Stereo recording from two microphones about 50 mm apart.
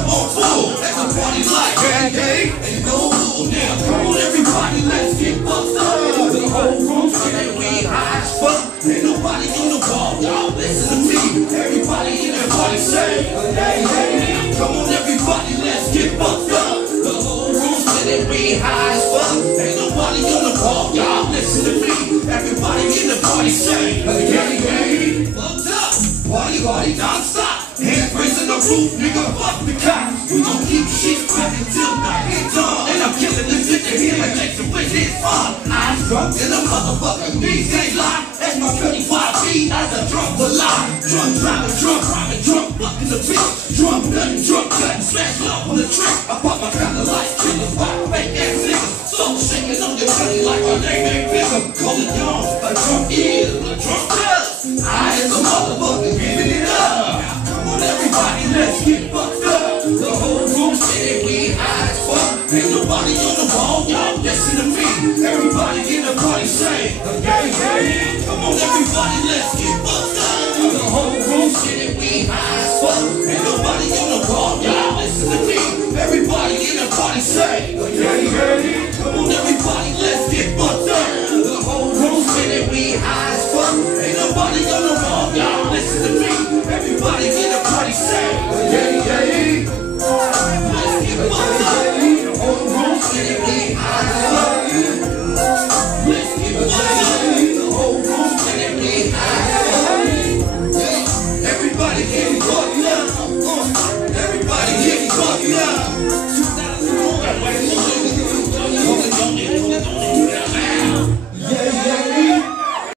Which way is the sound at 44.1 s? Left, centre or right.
Left.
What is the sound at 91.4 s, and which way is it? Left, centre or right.
Music, centre.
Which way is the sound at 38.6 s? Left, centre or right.
Centre.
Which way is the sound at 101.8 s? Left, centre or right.
Left.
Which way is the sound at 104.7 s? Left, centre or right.
Centre.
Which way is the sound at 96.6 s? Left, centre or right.
Left.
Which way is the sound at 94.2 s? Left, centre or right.
Left.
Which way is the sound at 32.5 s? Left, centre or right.
Left.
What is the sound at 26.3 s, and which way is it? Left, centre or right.
Music, centre.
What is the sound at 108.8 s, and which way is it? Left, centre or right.
Music, left.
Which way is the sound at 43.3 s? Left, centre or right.
Centre.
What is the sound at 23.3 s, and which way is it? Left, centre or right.
Music, left.